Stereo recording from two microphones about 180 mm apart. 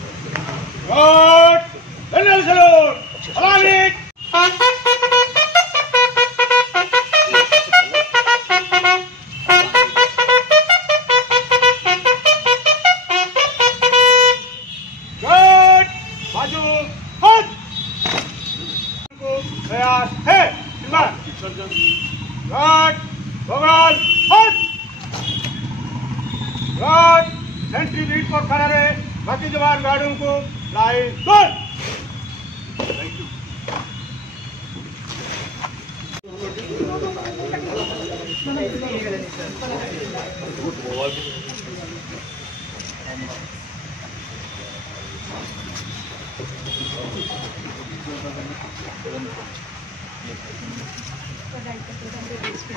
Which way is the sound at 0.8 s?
40° left (ahead or behind).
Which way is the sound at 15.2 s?
25° right (ahead or behind).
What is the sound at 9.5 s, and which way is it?
Vehicle horn, 15° right (ahead or behind).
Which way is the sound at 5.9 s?
10° left (ahead or behind).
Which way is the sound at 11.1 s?
30° right (ahead or behind).